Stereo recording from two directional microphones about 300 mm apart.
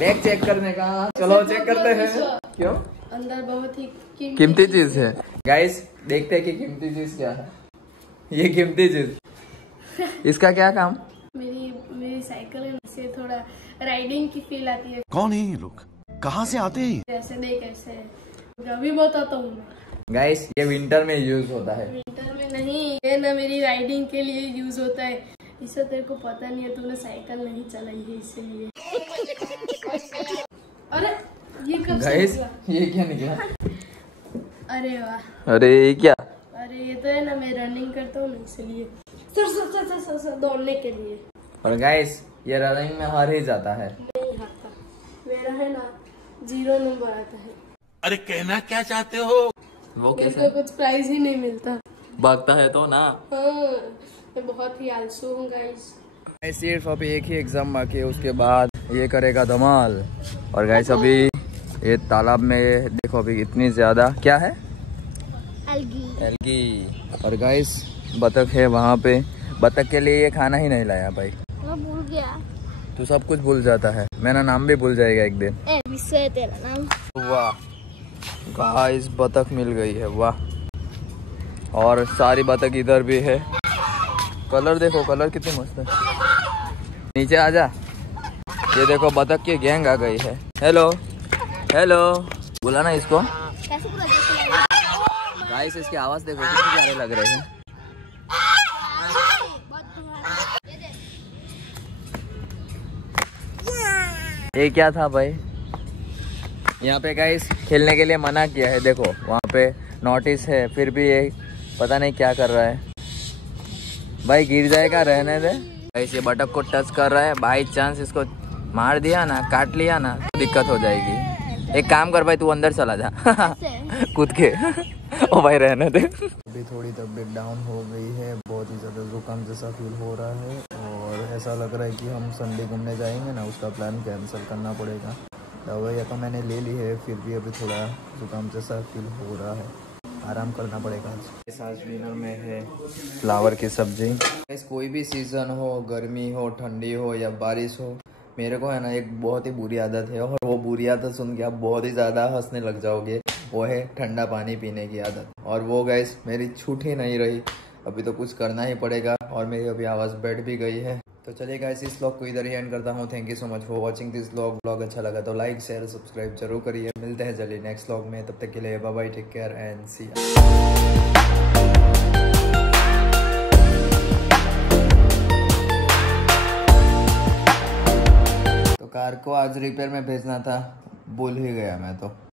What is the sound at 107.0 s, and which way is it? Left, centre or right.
Speech, centre.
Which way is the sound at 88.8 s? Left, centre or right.
Centre.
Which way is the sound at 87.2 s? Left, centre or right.
Centre.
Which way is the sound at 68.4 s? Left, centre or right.
Centre.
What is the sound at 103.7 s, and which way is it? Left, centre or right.
Cat, centre.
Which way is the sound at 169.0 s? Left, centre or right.
Centre.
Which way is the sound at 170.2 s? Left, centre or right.
Centre.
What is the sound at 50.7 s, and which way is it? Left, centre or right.
Speech, centre.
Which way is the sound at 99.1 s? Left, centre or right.
Centre.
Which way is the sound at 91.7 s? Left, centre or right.
Centre.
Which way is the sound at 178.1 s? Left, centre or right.
Centre.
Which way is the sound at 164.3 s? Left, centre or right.
Centre.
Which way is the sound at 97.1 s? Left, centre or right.
Right.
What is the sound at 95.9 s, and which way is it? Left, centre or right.
Speech, centre.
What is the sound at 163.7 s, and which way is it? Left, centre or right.
Speech, right.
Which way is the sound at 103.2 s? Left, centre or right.
Centre.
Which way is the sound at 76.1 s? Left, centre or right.
Right.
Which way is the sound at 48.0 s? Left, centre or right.
Centre.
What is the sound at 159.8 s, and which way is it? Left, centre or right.
Speech, centre.